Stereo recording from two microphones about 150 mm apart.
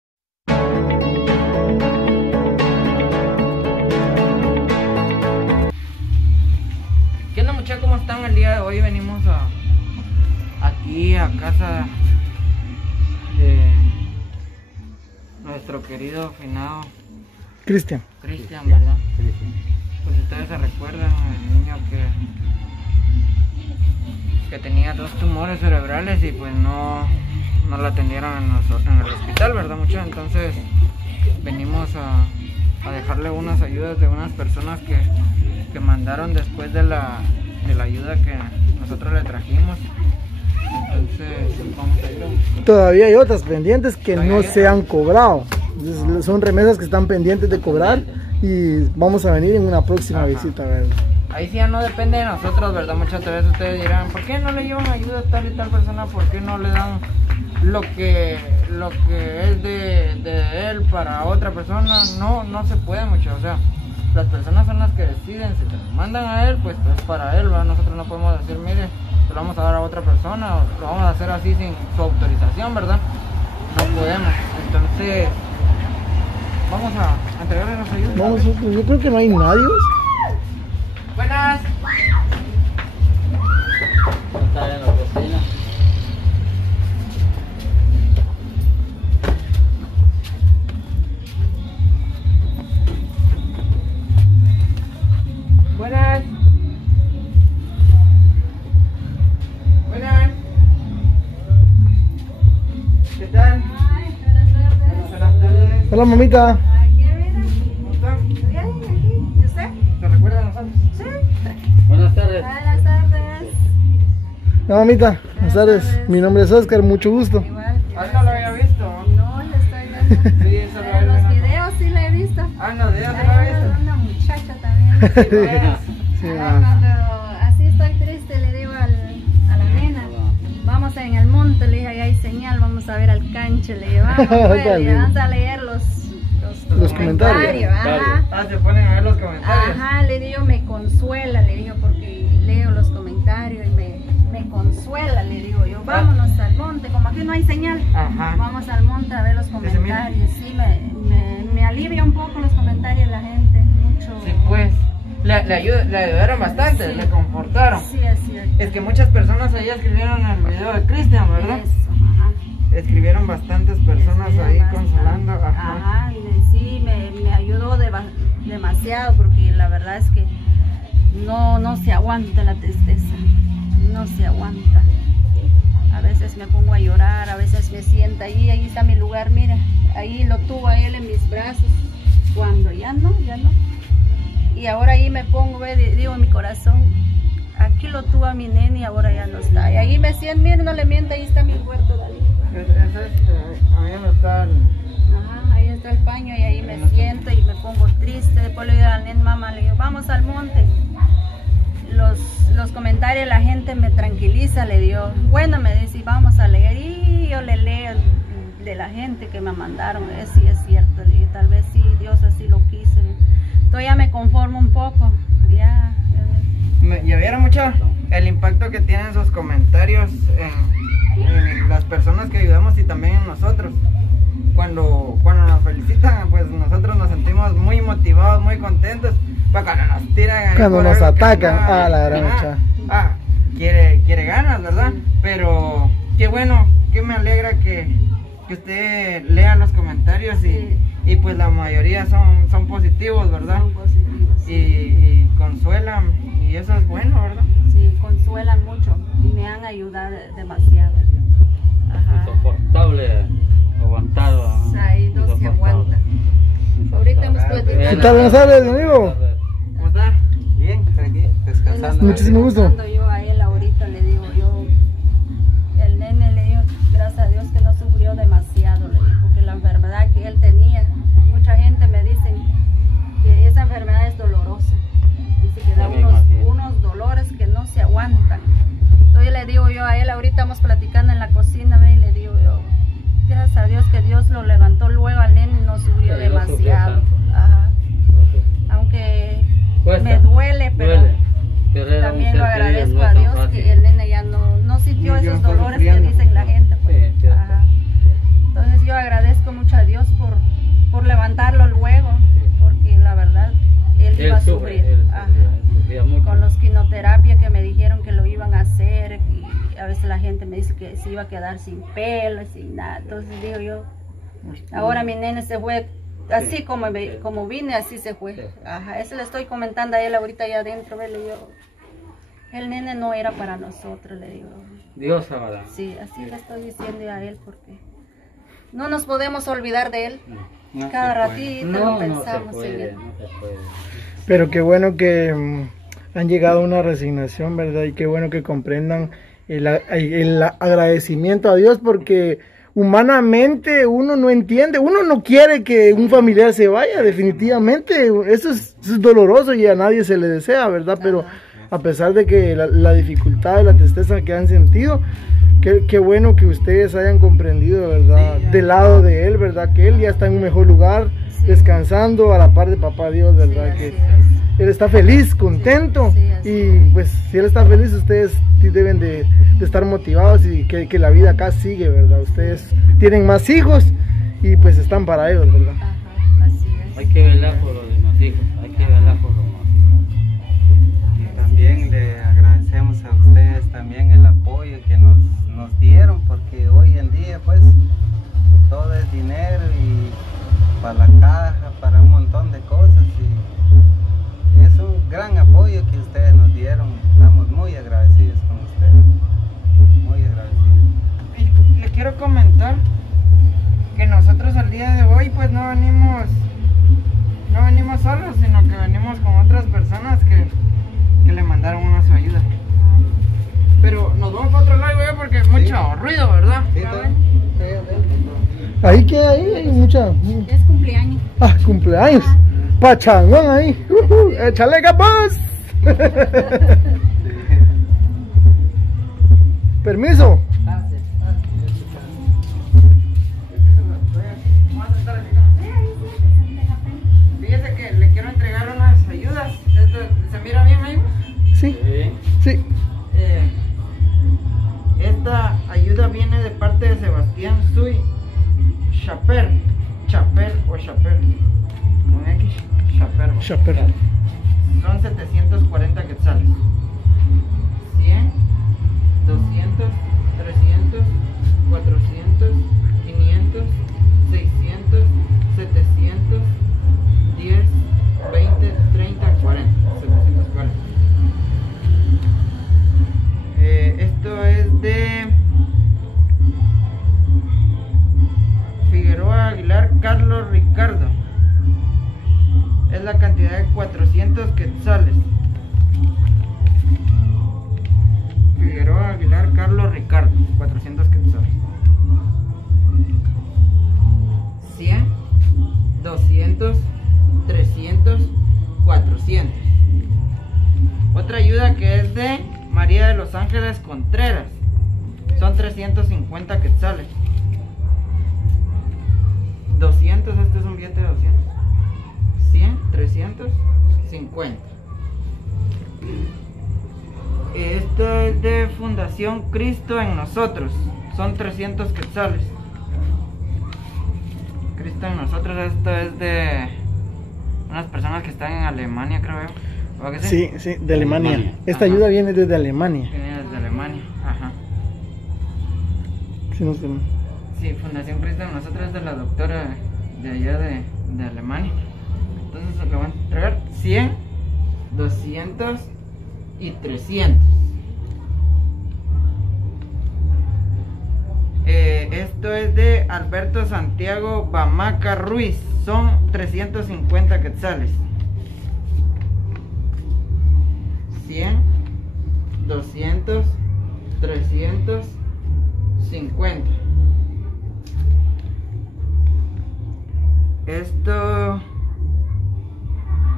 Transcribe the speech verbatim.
¿Qué onda, muchachos? ¿Cómo están? El día de hoy venimos a aquí a casa de nuestro querido finado Cristian. Cristian, ¿verdad? Cristian. Pues ustedes se recuerdan, el niño que que tenía dos tumores cerebrales y pues no, no lo atendieron en, los, en el hospital, ¿verdad, muchachos? Entonces venimos a, a dejarle unas ayudas de unas personas que, que mandaron después de la, de la ayuda que nosotros le trajimos. Entonces vamos a ir. Todavía hay otras pendientes que no se han cobrado. Entonces, son remesas que están pendientes de cobrar y vamos a venir en una próxima Ajá. visita, ¿verdad? Ahí sí ya no depende de nosotros, ¿verdad? Muchas veces ustedes dirán, ¿por qué no le llevan ayuda a tal y tal persona? ¿Por qué no le dan lo que, lo que es de, de él para otra persona? No, no se puede, mucho. O sea, las personas son las que deciden. Si te lo mandan a él, pues es para él, ¿verdad? Nosotros no podemos decir, mire, se lo vamos a dar a otra persona, o lo vamos a hacer así sin su autorización, ¿verdad? No podemos. Entonces, vamos a entregarle las ayudas. Vamos, yo creo que no hay nadie. Buenas. Está en la cocina. Buenas. Buenas. ¿Qué tal? Ay, buenas tardes. Buenas tardes. Hola, mamita. ¿Cómo están? Bien, aquí. ¿Y usted? ¿Te recuerda a nosotros? Sí. Buenas tardes. Buenas tardes. No, mamita, buenas tardes. tardes. Mi nombre es Oscar, mucho gusto. Igual. Ah, no lo había visto. No, lo estoy viendo. Sí, eso lo en los videos sí lo he visto. Ah, en los videos sí lo he visto. Una muchacha también. Sí, sí, ah, cuando así estoy triste le digo al, a la nena, vamos en el monte, le dije, ahí hay señal, vamos a ver al canche, le llevamos, pues, y vamos a leer los Los, los comentarios. Ajá. Ah, se ponen a ver los comentarios. Ajá, le digo, me consuela, le digo, porque leo los comentarios y me, me consuela, le digo yo, vámonos ah. al monte, como aquí no hay señal, Ajá. vamos al monte a ver los comentarios. Sí, me, me, me alivia un poco los comentarios de la gente, mucho. Sí, pues, le, le, ayud, le ayudaron bastante, sí. le confortaron. Sí, es cierto. Es que muchas personas ahí escribieron el video de Cristian, ¿verdad? Eso, ajá. Escribieron bastantes personas Escribieron ahí bastante. consolando. Ajá. Ajá, sí, me, me ayudó de, demasiado porque la verdad es que no, no se aguanta la tristeza, no se aguanta. A veces me pongo a llorar, a veces me siento ahí, ahí está mi lugar, mira, ahí lo tuvo a él en mis brazos, cuando ya no, ya no. Y ahora ahí me pongo, ve, digo en mi corazón, aquí lo tuvo a mi nene y ahora ya no está. Y ahí me siento, mira, no le miento, ahí está mi huerto de ahí. Ese es, eh, ahí no está el... Ajá, ahí está el paño y ahí me no siento y me pongo triste. Después le digo a la nena, mamá, le digo, vamos al monte. Los, los comentarios de la gente me tranquiliza, le digo, bueno, me dice, vamos a leer. Y yo le leo de la gente que me mandaron, es, sí es cierto, le digo, tal vez sí, Dios así lo quiso. Entonces ya me conformo un poco, ya. ya. ¿Ya vieron mucho el impacto que tienen sus comentarios en, en las personas que ayudamos y también en nosotros? Cuando, cuando nos felicitan, pues nosotros nos sentimos muy motivados, muy contentos. Pero cuando nos tiran, cuando nos atacan, no, ah, la gran ah, ah, quiere, quiere ganas, ¿verdad? Pero qué bueno, que me alegra que, que usted lea los comentarios y, y pues la mayoría son, son positivos, ¿verdad? Son positivos, sí. y, y consuelan, y eso es bueno, ¿verdad? Sí, consuelan mucho y me han ayudado demasiado. Ajá. Insoportable. Aguantado. Ahí no se aguanta. Ahorita hemos platicado. ¿Qué tal? Buenas tardes, amigo. ¿Cómo está? Bien, aquí descansando. Muchísimo gusto. Yo a él ahorita le digo, yo, el nene le digo, gracias a Dios que no sufrió demasiado, le digo, porque la enfermedad que él tenía, mucha gente me dice que esa enfermedad es dolorosa. Dice que da unos, unos dolores que no se aguantan. Entonces le digo yo a él, ahorita estamos platicando en la cocina, ¿ve? Y le digo yo, gracias a Dios que Dios lo levantó luego al nene y no sufrió sí, demasiado. No Ajá. No Aunque Cuesta. me duele, pero... Duele. También lo agradezco a Dios que el nene ya no, no sintió esos dolores que dicen la gente. Pues. Sí, ajá. Entonces yo agradezco mucho a Dios por, por levantarlo luego, porque la verdad él iba a sufrir. Él ajá. Sufría mucho. Con los quimioterapias que me dijeron que lo iban a hacer, y a veces la gente me dice que se iba a quedar sin pelo, sin nada. Entonces digo yo, ahora mi nene se fue así como, como vine, así se fue. Ajá, eso le estoy comentando a él ahorita allá adentro, le digo, el nene no era para nosotros, le digo. Dios sabrá. Sí, así sí. Le estoy diciendo a él, porque no nos podemos olvidar de él. No, cada ratito no, lo pensamos no se puede, en él. No se puede. Pero qué bueno que um, han llegado a una resignación, ¿verdad? Y qué bueno que comprendan el, el agradecimiento a Dios, porque humanamente uno no entiende, uno no quiere que un familiar se vaya, definitivamente, eso es, eso es doloroso y a nadie se le desea, ¿verdad? Pero a pesar de que la, la dificultad y la tristeza que han sentido, qué, qué bueno que ustedes hayan comprendido, ¿verdad? Del lado de él, ¿verdad? Que él ya está en un mejor lugar, descansando a la par de papá Dios, ¿verdad? Que él está feliz, contento, y pues si él está feliz, ustedes deben de, de estar motivados y que, que la vida acá sigue, ¿verdad? Ustedes tienen más hijos y pues están para ellos, ¿verdad? Ajá, así es. Hay que velar por los demás hijos, hay que velar por los demás hijos. Y también le agradecemos a ustedes también el apoyo que nos, nos dieron, porque hoy en día pues todo es dinero y para la caja, para un montón de cosas, y es un gran apoyo que ustedes nos dieron. Estamos muy agradecidos con ustedes, muy agradecidos. Y le quiero comentar que nosotros al día de hoy pues no venimos no venimos solos, sino que venimos con otras personas que, que le mandaron una su ayuda. Pero nos vamos para otro lado ya porque hay mucho sí. ruido, ¿verdad? Sí, sí. Ahí que ahí hay mucha. Es cumpleaños. Ah, cumpleaños. Ah. Pachangón ahí. Uh -huh. Échale capaz. Permiso. Gracias. Fíjese que le quiero entregar unas ayudas. ¿Se mira bien ahí? Sí. Sí. Eh, esta ayuda viene de parte de Sebastián Sui Chaper, Chaper o Chaper, con X, Chaper. Chaper. Son setecientos cuarenta quetzales. cien, doscientos, trescientos, cuatrocientos, quinientos, seiscientos, setecientos, diez, veinte, treinta, cuarenta. setecientos cuarenta. Eh, esto es de Figueroa Aguilar Carlos Ricardo. Es la cantidad de cuatrocientos quetzales. Figueroa Aguilar Carlos Ricardo, cuatrocientos quetzales. cien, doscientos, trescientos, cuatrocientos. Otra ayuda que es de María de los Ángeles Contreras. Son trescientos cincuenta quetzales. doscientos, este es un billete de doscientos. cien, trescientos cincuenta. Esto es de Fundación Cristo en Nosotros. Son trescientos quetzales. Cristo en Nosotros, esto es de unas personas que están en Alemania, creo yo. ¿O sí? Sí, sí, de Alemania. Alemania. Esta Ajá. ayuda viene desde Alemania. Viene desde Alemania. Ajá. Sí, no sé. Sí, Fundación Cristo en Nosotros es de la doctora de allá de, de Alemania. Entonces le van a entregar cien, doscientos y trescientos. Eh, esto es de Alberto Santiago Bamaca Ruiz. Son trescientos cincuenta quetzales. cien, doscientos, trescientos cincuenta. Esto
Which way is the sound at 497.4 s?
30° right (ahead or behind).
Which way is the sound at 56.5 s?
10° right (ahead or behind).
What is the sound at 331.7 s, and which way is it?
A man's voice, 85° right.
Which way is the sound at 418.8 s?
15° left (ahead or behind).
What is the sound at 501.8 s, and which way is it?
Music, centre (ahead or behind).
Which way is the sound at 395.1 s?
Centre (ahead or behind).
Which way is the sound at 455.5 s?
5° right (ahead or behind).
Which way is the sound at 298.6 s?
10° right (ahead or behind).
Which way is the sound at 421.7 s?
10° left (ahead or behind).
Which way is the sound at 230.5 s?
20° left (ahead or behind).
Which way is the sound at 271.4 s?
10° right (ahead or behind).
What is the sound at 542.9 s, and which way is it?
Speech, 5° left (ahead or behind).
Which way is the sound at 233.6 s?
20° right (ahead or behind).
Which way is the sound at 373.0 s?
Centre (ahead or behind).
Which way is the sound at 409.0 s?
15° right (ahead or behind).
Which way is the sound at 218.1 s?
5° right (ahead or behind).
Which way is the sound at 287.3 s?
5° right (ahead or behind).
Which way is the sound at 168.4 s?
15° left (ahead or behind).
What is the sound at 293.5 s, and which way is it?
Music, 10° left (ahead or behind).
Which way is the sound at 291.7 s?
75° right (ahead or behind).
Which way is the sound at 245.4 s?
15° right (ahead or behind).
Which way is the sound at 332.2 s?
5° right (ahead or behind).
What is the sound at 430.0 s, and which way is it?
Music, 10° left (ahead or behind).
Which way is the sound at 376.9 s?
70° right (ahead or behind).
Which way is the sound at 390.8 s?
Centre (ahead or behind).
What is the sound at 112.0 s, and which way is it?
Music, 70° right (ahead or behind).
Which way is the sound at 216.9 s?
65° right (ahead or behind).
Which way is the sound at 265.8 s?
Centre (ahead or behind).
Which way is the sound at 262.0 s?
20° right (ahead or behind).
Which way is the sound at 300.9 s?
10° right (ahead or behind).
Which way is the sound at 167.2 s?
20° left (ahead or behind).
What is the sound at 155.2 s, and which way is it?
A man's voice, 10° right (ahead or behind).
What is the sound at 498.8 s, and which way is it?
Music, 35° right (ahead or behind).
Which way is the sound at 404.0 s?
20° right (ahead or behind).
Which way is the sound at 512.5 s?
15° right (ahead or behind).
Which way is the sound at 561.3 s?
25° right (ahead or behind).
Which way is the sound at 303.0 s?
Centre (ahead or behind).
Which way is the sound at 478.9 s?
Centre (ahead or behind).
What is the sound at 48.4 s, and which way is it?
Speech, 25° right (ahead or behind).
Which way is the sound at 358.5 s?
10° left (ahead or behind).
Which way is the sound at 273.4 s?
20° right (ahead or behind).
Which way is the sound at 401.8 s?
10° right (ahead or behind).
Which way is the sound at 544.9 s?
20° right (ahead or behind).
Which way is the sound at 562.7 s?
30° right (ahead or behind).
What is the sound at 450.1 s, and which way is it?
Music, 10° right (ahead or behind).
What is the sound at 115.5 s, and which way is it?
Speech, 35° left (ahead or behind).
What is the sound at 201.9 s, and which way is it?
Music, 5° right (ahead or behind).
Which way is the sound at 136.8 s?
5° left (ahead or behind).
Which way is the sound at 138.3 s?
60° right (ahead or behind).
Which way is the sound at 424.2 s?
10° left (ahead or behind).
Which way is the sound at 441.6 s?
Centre (ahead or behind).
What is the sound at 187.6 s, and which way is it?
Speech, 5° right (ahead or behind).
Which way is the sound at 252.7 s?
60° right (ahead or behind).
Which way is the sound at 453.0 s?
Centre (ahead or behind).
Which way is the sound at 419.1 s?
35° left (ahead or behind).